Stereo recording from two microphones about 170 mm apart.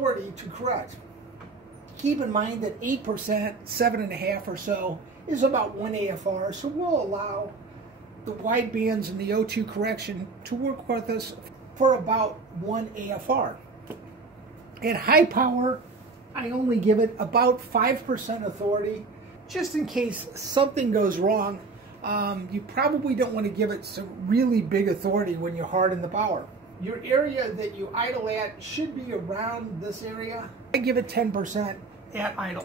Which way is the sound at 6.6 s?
45° right (ahead or behind).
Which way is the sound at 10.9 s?
70° right (ahead or behind).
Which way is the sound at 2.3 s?
45° right (ahead or behind).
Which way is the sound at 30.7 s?
70° right (ahead or behind).